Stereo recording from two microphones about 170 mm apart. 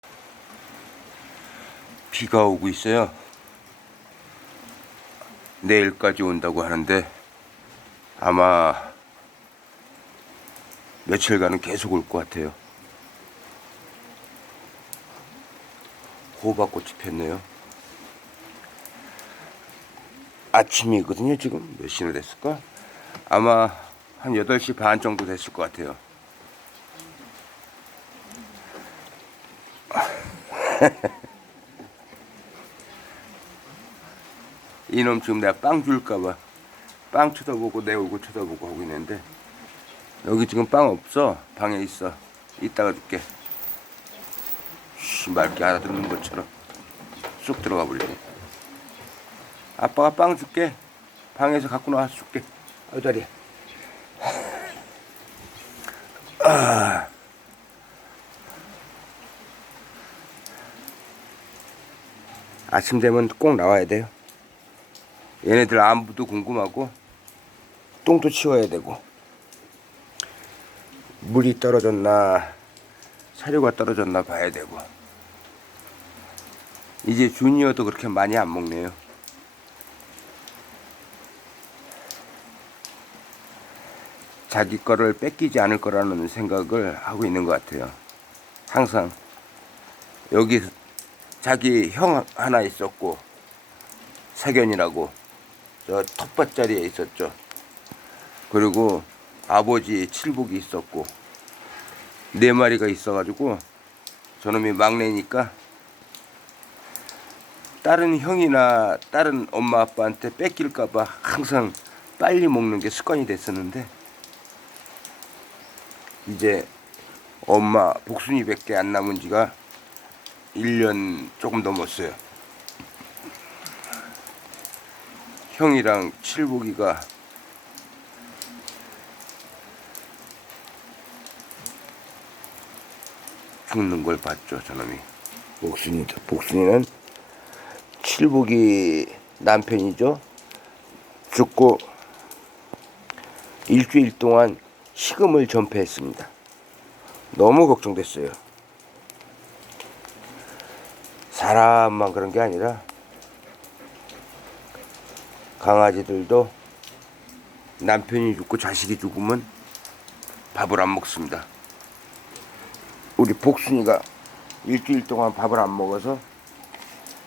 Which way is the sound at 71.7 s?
15° right (ahead or behind).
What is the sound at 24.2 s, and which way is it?
Speech, 10° left (ahead or behind).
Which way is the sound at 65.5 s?
10° right (ahead or behind).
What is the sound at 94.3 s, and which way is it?
Speech, 15° right (ahead or behind).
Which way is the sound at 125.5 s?
5° right (ahead or behind).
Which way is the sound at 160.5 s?
5° right (ahead or behind).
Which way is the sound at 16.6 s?
Centre (ahead or behind).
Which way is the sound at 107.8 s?
Centre (ahead or behind).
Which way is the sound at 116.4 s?
30° right (ahead or behind).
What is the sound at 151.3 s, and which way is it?
Speech, centre (ahead or behind).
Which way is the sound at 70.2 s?
40° right (ahead or behind).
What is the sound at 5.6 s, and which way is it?
Speech, 10° right (ahead or behind).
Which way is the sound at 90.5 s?
5° right (ahead or behind).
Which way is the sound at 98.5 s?
20° right (ahead or behind).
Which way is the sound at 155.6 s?
Centre (ahead or behind).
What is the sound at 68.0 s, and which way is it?
Speech, centre (ahead or behind).